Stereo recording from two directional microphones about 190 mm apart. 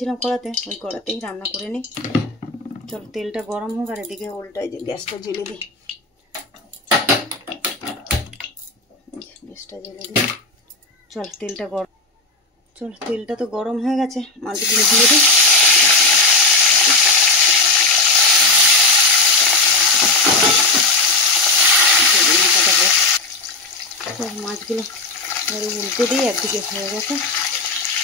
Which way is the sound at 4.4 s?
15° left (ahead or behind).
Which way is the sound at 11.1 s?
Centre (ahead or behind).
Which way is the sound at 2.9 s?
Centre (ahead or behind).